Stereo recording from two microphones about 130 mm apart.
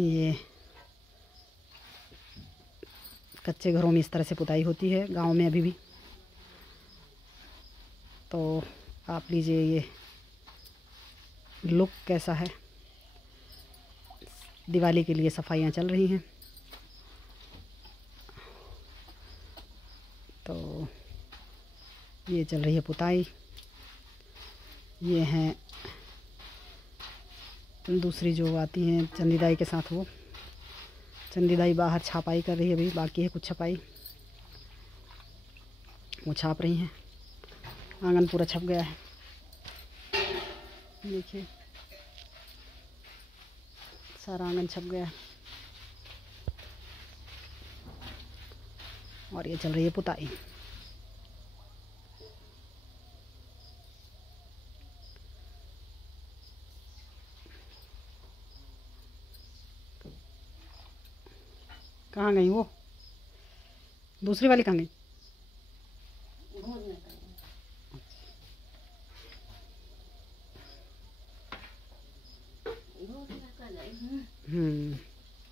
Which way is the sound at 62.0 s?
10° left (ahead or behind).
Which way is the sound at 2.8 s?
10° left (ahead or behind).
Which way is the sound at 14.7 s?
5° left (ahead or behind).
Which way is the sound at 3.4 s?
10° left (ahead or behind).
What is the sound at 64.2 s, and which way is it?
Speech, 5° left (ahead or behind).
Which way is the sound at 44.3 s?
15° left (ahead or behind).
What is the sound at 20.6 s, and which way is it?
Speech, centre (ahead or behind).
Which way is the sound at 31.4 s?
5° left (ahead or behind).